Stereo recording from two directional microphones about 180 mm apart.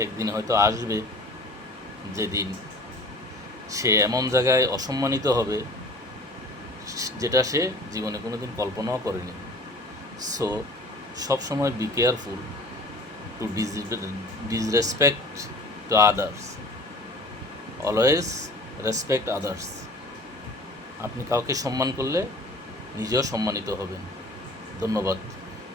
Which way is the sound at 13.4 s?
20° right (ahead or behind).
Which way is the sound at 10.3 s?
20° right (ahead or behind).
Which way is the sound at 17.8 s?
15° right (ahead or behind).